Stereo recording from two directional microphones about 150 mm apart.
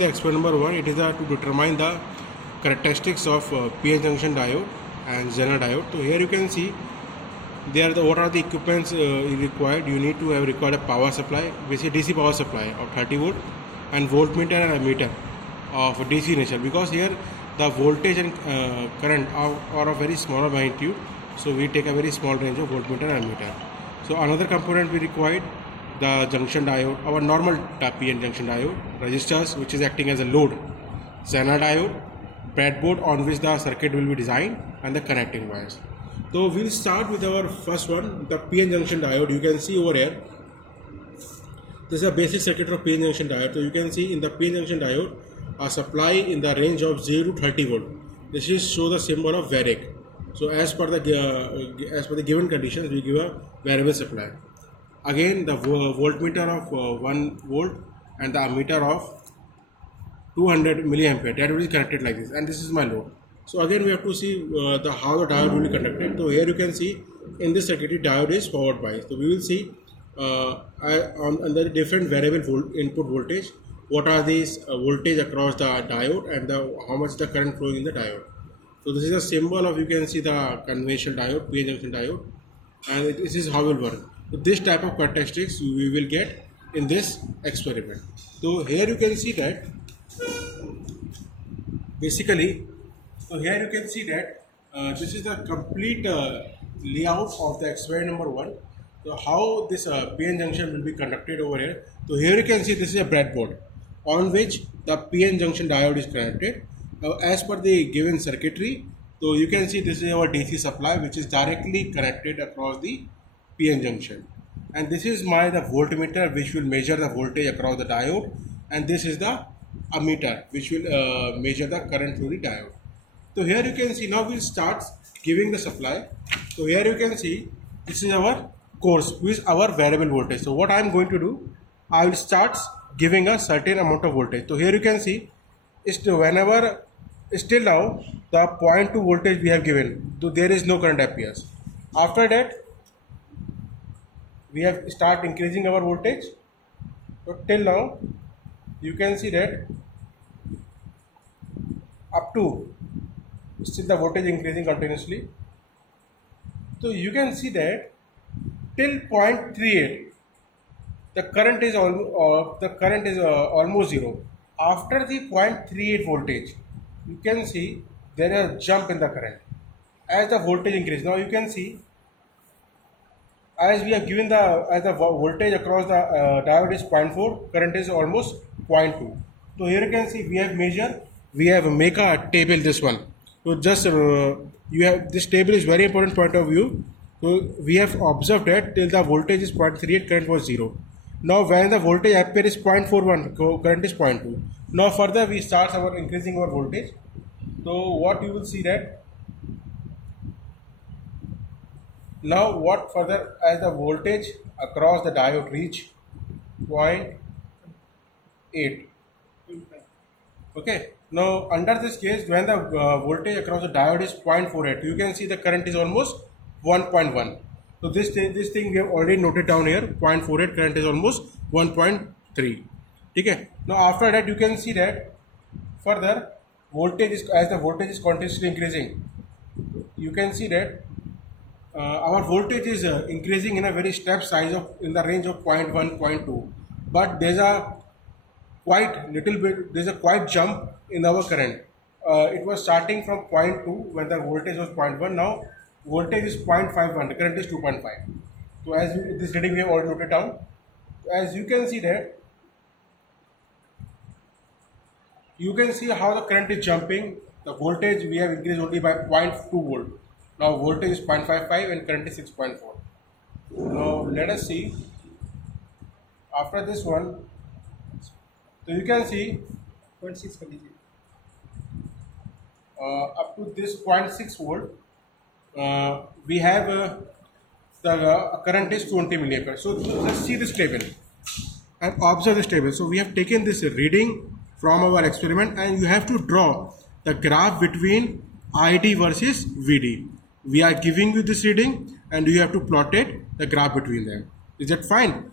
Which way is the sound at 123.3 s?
90° left.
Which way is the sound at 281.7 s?
90° left.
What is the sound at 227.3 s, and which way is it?
A man's voice, 90° left.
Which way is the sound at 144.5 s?
90° left.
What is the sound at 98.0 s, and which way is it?
Speech, 70° left (ahead or behind).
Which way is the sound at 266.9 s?
75° left (ahead or behind).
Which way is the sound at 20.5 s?
70° left (ahead or behind).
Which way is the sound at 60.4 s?
90° left.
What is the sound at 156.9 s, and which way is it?
Speech, 90° left.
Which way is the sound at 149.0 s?
90° left.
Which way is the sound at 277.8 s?
90° left.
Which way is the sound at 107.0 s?
90° left.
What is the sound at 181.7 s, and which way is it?
A man's voice, 90° left.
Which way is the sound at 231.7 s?
90° left.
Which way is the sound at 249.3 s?
80° left.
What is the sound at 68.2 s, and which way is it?
Speech, 70° left (ahead or behind).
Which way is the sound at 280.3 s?
90° left.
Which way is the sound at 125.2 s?
90° left.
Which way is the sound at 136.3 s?
90° left.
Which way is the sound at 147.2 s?
85° left.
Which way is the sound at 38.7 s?
60° left (ahead or behind).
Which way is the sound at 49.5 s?
55° left (ahead or behind).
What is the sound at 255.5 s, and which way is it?
Speech, 90° left.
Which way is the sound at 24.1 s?
90° left.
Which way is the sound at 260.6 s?
90° left.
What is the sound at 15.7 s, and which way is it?
Speech, 80° left.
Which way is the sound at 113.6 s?
90° left.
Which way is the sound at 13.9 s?
80° left.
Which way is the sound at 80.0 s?
85° left.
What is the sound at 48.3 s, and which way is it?
A man's voice, 75° left (ahead or behind).